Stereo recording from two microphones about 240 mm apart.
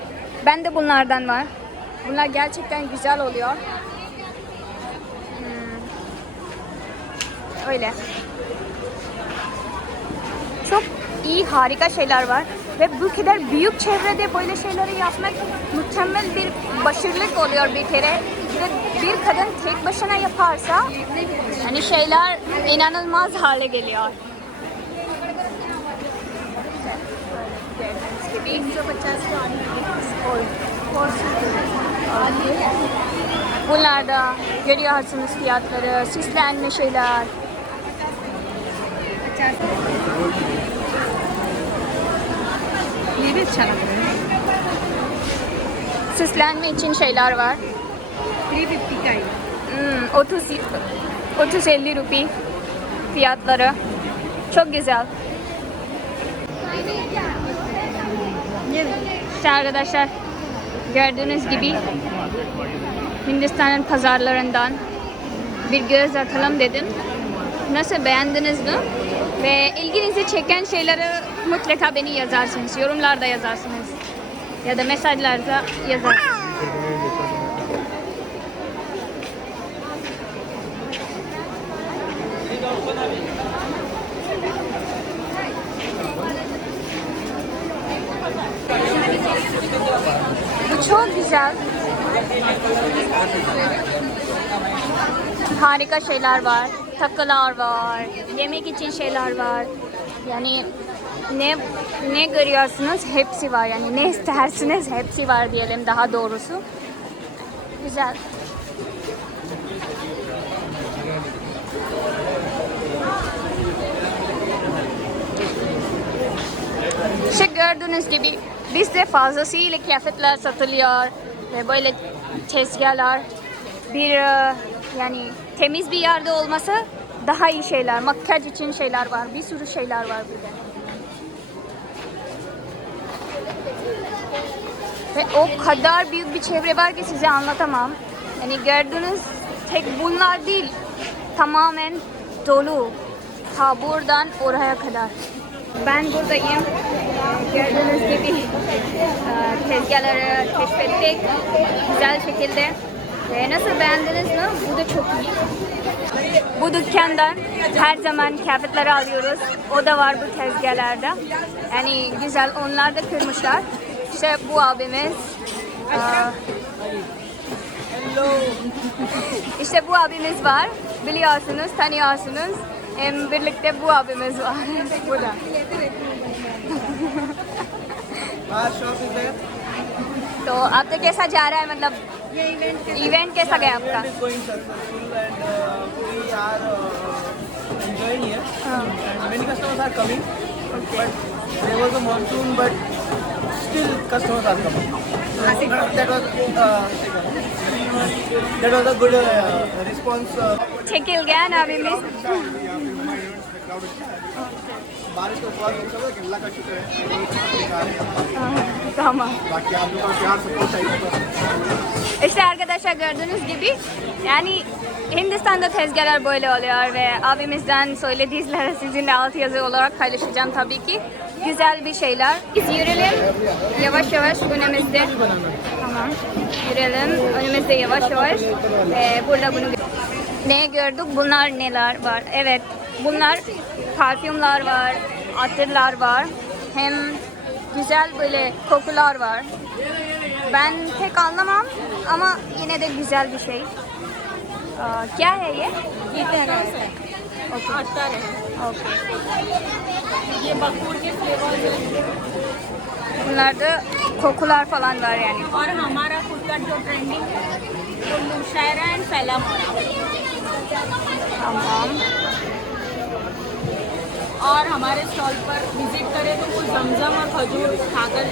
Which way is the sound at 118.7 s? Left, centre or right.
Centre.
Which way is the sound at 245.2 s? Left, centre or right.
Centre.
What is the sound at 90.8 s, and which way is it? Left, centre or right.
A woman's voice, centre.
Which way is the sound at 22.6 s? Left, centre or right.
Centre.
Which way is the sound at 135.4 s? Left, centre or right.
Centre.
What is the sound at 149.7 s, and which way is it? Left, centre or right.
A woman's voice, centre.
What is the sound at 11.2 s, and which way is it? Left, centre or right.
Speech, centre.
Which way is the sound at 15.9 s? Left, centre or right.
Centre.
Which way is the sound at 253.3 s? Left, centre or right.
Centre.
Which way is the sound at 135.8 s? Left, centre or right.
Centre.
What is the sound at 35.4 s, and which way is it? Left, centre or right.
Speech, centre.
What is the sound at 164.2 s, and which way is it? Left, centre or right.
Speech, centre.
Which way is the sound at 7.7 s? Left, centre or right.
Centre.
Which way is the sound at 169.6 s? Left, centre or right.
Centre.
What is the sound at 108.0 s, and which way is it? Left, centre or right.
A woman's voice, centre.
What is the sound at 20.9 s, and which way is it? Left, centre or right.
A woman's voice, right.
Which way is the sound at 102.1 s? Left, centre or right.
Centre.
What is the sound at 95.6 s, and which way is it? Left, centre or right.
A woman's voice, centre.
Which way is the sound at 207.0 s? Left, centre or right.
Right.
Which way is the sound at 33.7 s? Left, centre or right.
Centre.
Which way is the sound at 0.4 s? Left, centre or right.
Centre.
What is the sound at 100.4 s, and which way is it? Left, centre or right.
A woman's voice, centre.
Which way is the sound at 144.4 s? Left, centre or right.
Centre.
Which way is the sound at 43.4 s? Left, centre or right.
Right.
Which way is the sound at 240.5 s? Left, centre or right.
Centre.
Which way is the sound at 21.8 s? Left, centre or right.
Centre.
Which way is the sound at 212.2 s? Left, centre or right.
Centre.